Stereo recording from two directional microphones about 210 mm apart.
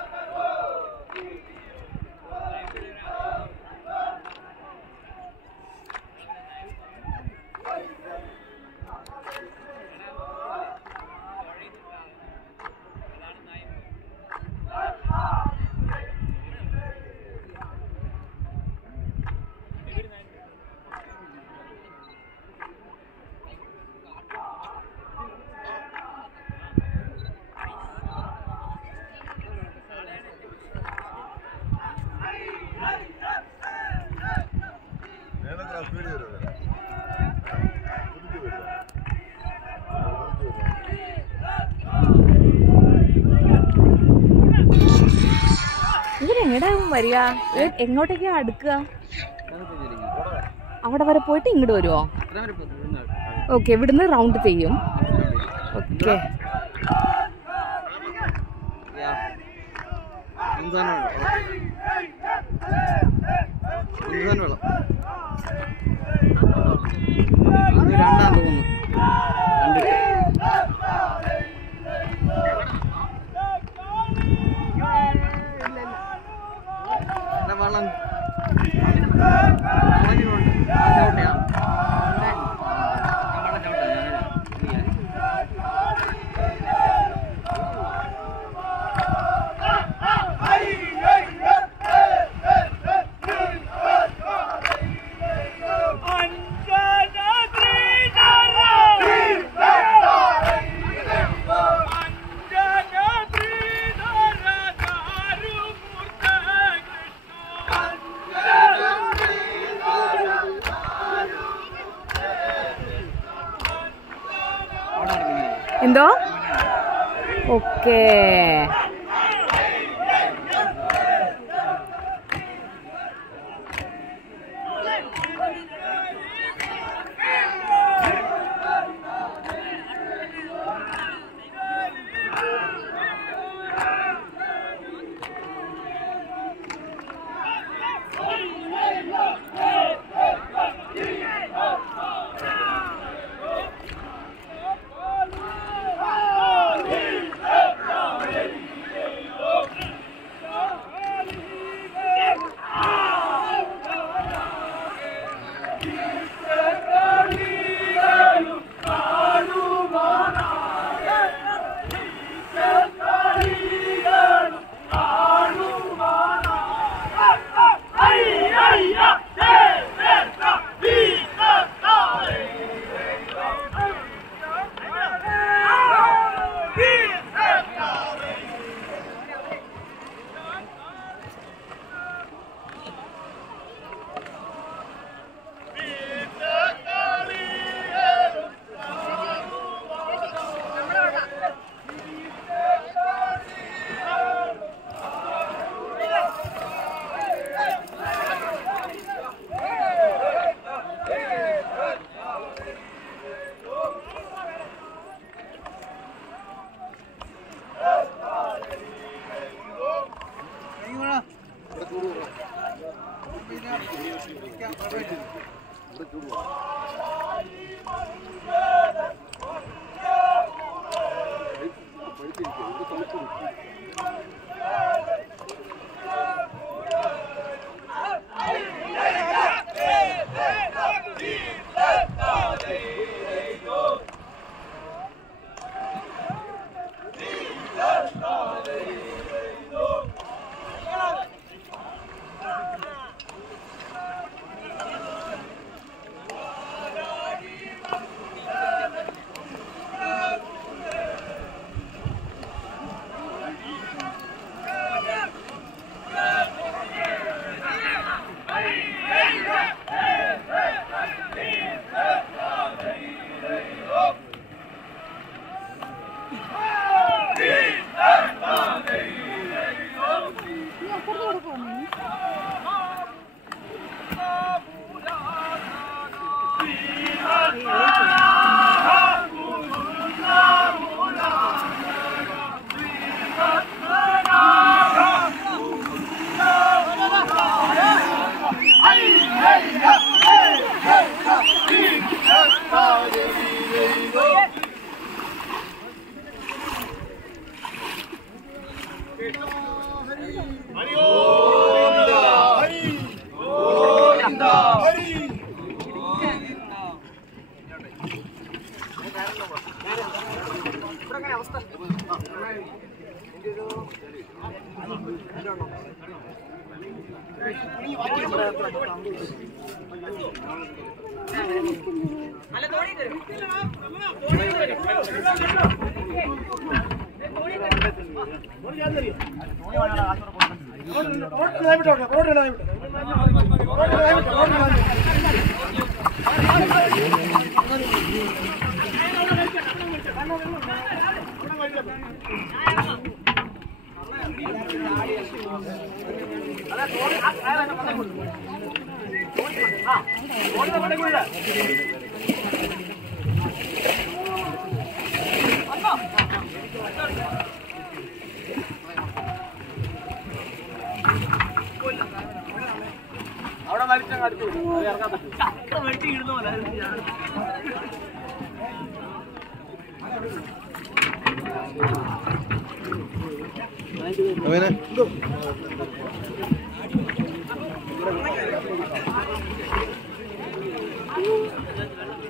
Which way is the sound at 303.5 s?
15° right (ahead or behind).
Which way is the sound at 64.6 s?
5° left (ahead or behind).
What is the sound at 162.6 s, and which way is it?
Chant, 10° left (ahead or behind).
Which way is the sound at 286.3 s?
10° right (ahead or behind).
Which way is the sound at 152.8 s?
5° left (ahead or behind).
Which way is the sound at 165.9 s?
10° left (ahead or behind).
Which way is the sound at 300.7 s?
40° right (ahead or behind).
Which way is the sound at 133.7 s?
45° left (ahead or behind).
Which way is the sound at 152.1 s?
5° left (ahead or behind).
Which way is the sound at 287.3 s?
10° right (ahead or behind).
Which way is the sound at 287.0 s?
25° right (ahead or behind).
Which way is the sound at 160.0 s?
10° left (ahead or behind).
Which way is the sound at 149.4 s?
Centre (ahead or behind).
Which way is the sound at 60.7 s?
55° right (ahead or behind).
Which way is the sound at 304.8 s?
30° right (ahead or behind).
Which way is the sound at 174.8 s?
10° right (ahead or behind).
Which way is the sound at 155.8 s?
Centre (ahead or behind).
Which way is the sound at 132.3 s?
45° left (ahead or behind).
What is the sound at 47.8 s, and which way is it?
Speech, 20° right (ahead or behind).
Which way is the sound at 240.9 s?
Centre (ahead or behind).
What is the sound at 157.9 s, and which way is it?
Chant, 5° left (ahead or behind).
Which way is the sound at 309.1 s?
20° left (ahead or behind).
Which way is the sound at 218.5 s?
5° right (ahead or behind).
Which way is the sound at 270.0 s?
5° right (ahead or behind).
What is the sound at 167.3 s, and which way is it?
Battle cry, 15° left (ahead or behind).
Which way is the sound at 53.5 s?
15° right (ahead or behind).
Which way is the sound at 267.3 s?
5° right (ahead or behind).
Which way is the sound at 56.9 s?
15° left (ahead or behind).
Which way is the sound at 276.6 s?
10° right (ahead or behind).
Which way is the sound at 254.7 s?
Centre (ahead or behind).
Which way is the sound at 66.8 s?
10° left (ahead or behind).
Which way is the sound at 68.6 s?
10° left (ahead or behind).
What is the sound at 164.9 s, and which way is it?
Choir, 10° left (ahead or behind).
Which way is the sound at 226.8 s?
Centre (ahead or behind).